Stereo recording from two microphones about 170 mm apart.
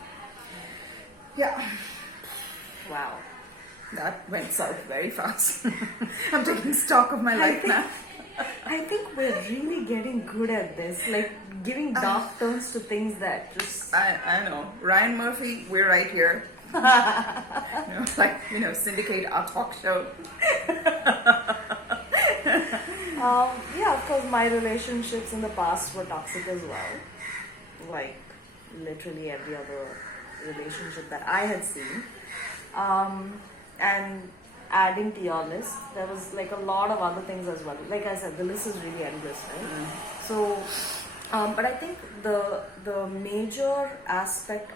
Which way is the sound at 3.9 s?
20° right (ahead or behind).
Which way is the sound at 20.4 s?
20° right (ahead or behind).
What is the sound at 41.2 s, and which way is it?
A woman's voice, 15° left (ahead or behind).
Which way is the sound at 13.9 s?
25° right (ahead or behind).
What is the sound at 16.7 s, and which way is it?
A woman's voice, 10° left (ahead or behind).